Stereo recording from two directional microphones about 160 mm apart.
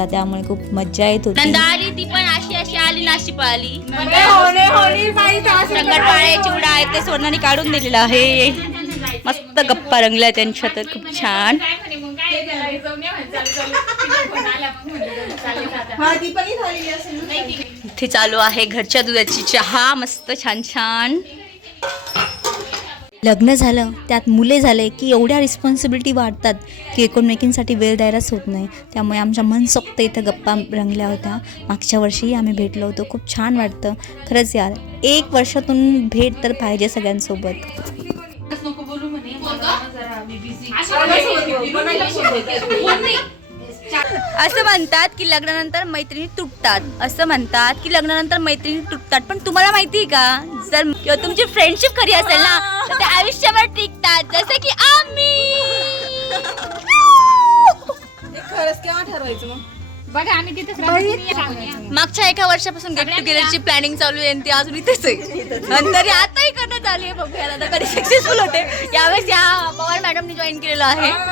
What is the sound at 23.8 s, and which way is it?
A woman's voice, 55° left (ahead or behind).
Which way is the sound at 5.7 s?
5° right (ahead or behind).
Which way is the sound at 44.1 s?
15° right (ahead or behind).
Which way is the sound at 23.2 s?
55° left (ahead or behind).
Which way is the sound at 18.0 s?
Centre (ahead or behind).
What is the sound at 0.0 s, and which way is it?
Speech, 40° left (ahead or behind).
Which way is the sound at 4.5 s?
35° right (ahead or behind).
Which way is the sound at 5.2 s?
50° right (ahead or behind).